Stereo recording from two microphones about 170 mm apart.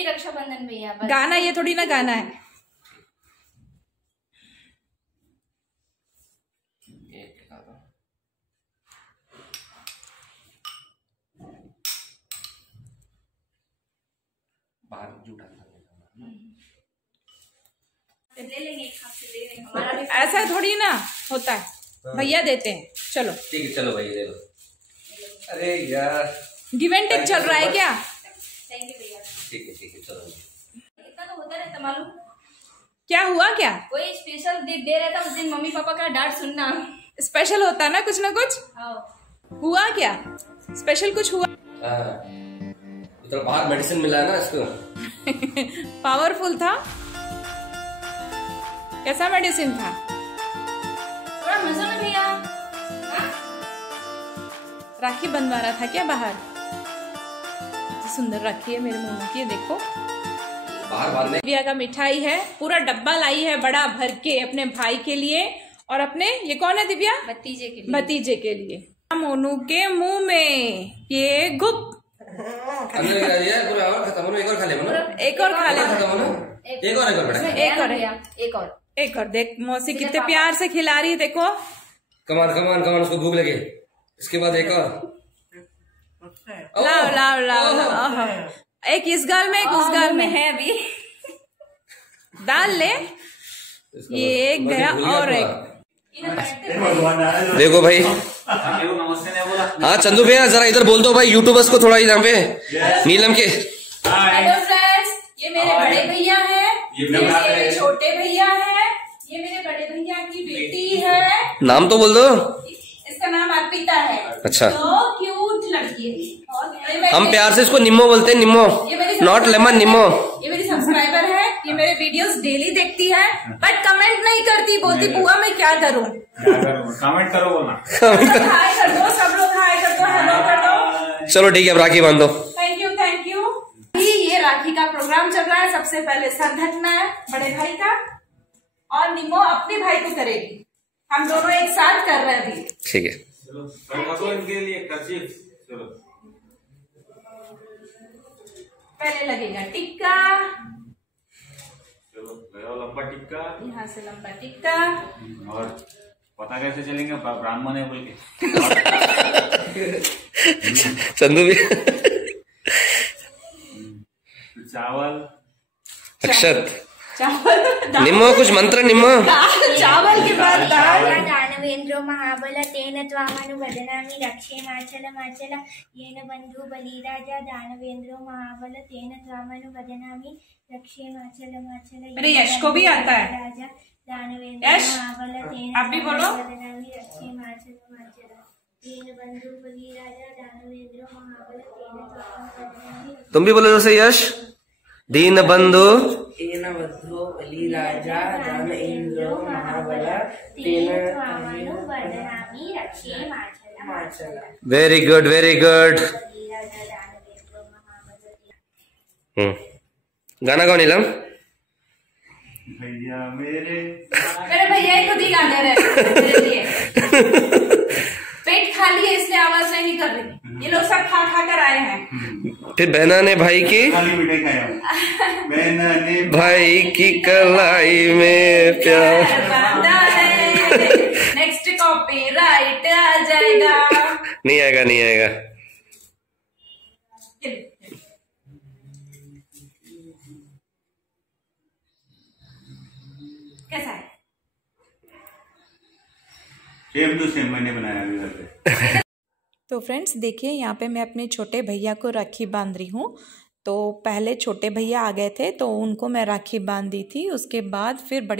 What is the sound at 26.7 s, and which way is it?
A woman's voice, centre (ahead or behind).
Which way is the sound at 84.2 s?
90° left.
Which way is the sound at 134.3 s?
Centre (ahead or behind).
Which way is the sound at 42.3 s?
Centre (ahead or behind).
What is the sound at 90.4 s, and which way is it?
A woman's voice, 45° right (ahead or behind).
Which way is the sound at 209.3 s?
5° left (ahead or behind).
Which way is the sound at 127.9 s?
Centre (ahead or behind).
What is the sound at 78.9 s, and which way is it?
Speech, 5° right (ahead or behind).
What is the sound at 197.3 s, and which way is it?
Speech, 5° left (ahead or behind).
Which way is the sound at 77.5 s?
Centre (ahead or behind).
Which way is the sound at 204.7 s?
10° right (ahead or behind).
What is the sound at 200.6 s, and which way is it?
Speech, 5° left (ahead or behind).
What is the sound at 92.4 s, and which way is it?
Speech, centre (ahead or behind).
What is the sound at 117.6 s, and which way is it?
A man's voice, 5° right (ahead or behind).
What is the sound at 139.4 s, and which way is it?
A man's voice, 10° right (ahead or behind).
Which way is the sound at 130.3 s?
Centre (ahead or behind).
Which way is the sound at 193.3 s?
10° right (ahead or behind).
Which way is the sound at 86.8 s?
Centre (ahead or behind).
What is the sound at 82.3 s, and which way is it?
A man's voice, 90° left.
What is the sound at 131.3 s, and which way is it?
A man's voice, centre (ahead or behind).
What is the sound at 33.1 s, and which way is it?
A woman's voice, 5° right (ahead or behind).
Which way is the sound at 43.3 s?
45° left (ahead or behind).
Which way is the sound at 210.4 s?
10° right (ahead or behind).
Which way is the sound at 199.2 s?
Centre (ahead or behind).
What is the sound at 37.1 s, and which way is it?
A woman's voice, centre (ahead or behind).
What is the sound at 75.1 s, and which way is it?
Speech, 5° right (ahead or behind).